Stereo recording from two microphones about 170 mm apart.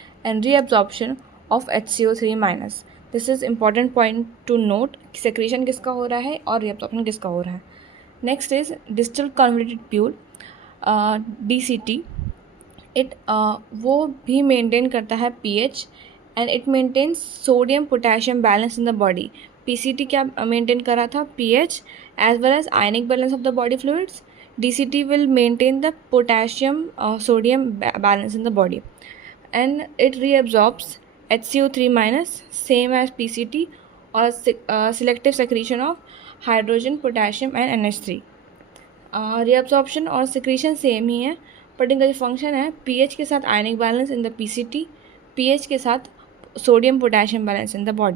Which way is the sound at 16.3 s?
25° right (ahead or behind).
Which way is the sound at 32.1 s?
50° right (ahead or behind).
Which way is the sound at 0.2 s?
25° right (ahead or behind).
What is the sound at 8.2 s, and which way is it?
A woman's voice, 40° right (ahead or behind).